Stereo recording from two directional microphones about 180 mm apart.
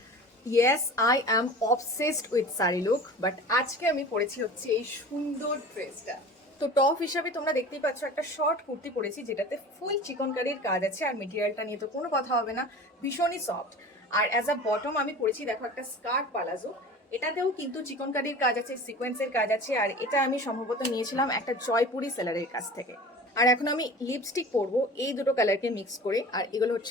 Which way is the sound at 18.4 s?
70° left (ahead or behind).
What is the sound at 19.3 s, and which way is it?
A woman's voice, 10° left (ahead or behind).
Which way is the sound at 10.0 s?
15° left (ahead or behind).